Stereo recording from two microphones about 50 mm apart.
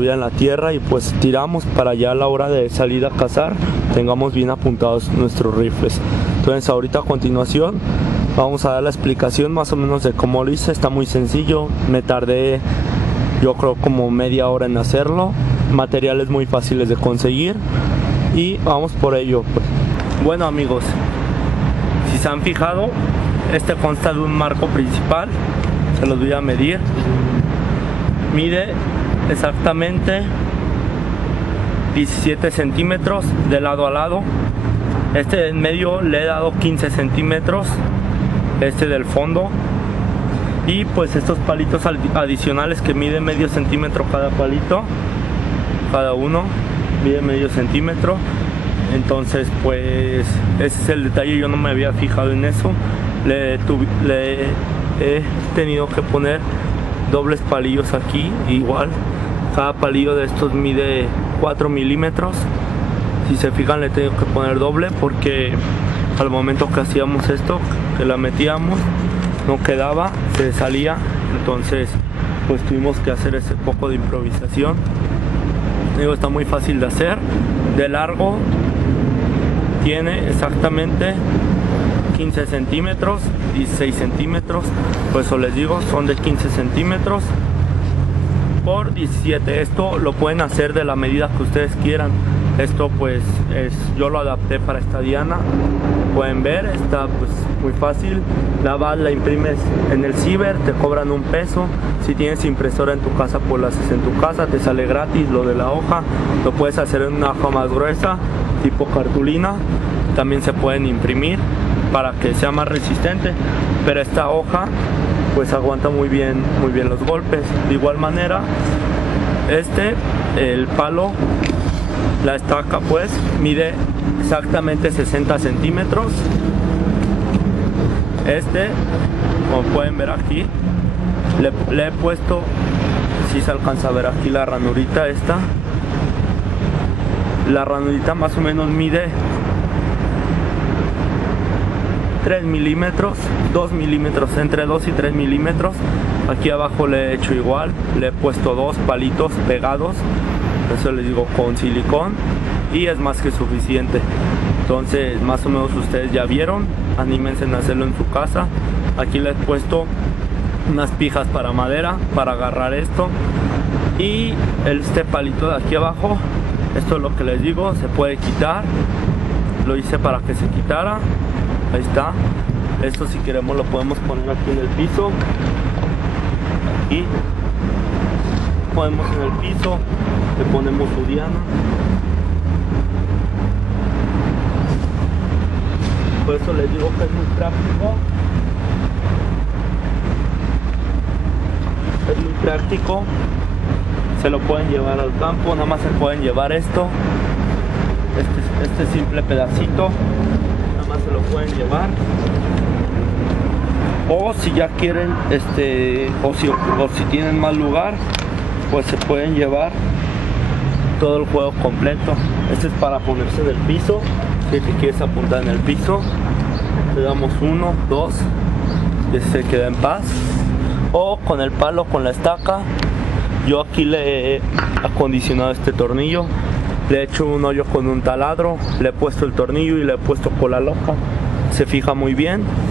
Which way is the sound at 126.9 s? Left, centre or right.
Centre.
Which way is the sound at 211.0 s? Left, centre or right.
Right.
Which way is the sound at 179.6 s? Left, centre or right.
Centre.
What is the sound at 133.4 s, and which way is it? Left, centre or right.
Speech, right.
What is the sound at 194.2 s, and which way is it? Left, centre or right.
Speech, right.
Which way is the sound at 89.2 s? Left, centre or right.
Right.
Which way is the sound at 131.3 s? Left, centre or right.
Right.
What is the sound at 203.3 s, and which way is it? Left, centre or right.
Vehicle, centre.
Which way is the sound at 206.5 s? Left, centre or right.
Centre.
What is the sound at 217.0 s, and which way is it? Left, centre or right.
Speech, centre.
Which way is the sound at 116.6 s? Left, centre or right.
Right.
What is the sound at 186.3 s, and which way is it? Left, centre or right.
Speech, centre.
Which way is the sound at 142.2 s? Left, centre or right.
Right.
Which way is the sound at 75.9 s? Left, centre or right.
Right.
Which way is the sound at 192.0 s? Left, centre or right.
Right.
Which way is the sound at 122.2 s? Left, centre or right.
Right.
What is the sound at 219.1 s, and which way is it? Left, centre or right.
Speech, right.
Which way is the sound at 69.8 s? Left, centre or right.
Right.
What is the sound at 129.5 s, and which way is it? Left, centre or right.
Speech, right.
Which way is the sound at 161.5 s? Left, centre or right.
Right.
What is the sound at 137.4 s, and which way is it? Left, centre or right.
Speech, right.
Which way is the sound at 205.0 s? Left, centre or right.
Right.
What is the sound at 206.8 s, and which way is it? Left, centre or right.
Speech, right.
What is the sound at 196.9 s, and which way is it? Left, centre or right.
Speech, centre.